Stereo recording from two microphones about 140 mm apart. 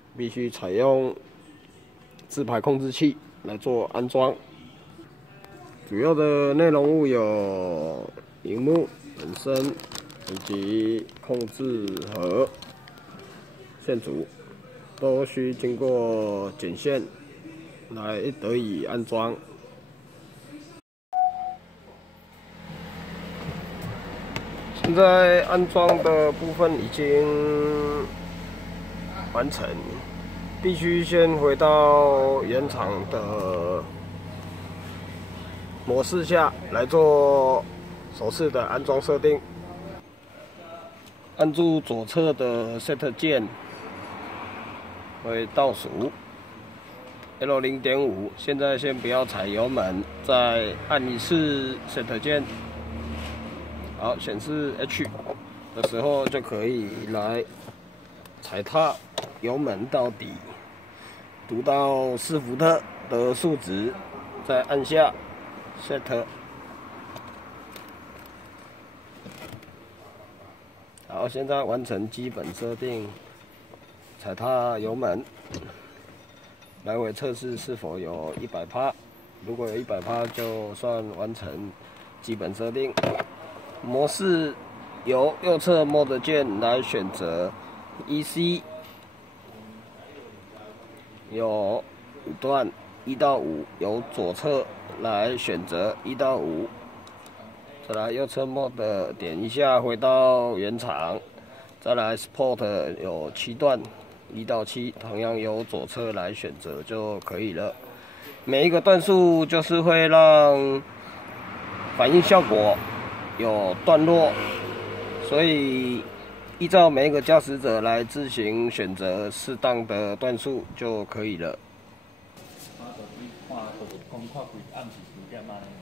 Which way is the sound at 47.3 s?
25° right (ahead or behind).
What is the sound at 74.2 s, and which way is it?
Speech, 20° right (ahead or behind).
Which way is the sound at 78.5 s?
25° right (ahead or behind).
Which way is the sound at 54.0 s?
30° right (ahead or behind).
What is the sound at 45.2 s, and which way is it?
Speech, 25° right (ahead or behind).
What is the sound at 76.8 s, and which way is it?
Speech, 20° right (ahead or behind).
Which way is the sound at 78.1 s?
10° right (ahead or behind).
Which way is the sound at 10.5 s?
10° right (ahead or behind).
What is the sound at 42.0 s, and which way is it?
Speech, 30° right (ahead or behind).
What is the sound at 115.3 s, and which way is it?
Speech, 20° right (ahead or behind).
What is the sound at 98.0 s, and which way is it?
Speech, 25° right (ahead or behind).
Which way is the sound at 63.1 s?
20° right (ahead or behind).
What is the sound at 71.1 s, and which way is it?
Speech, 20° right (ahead or behind).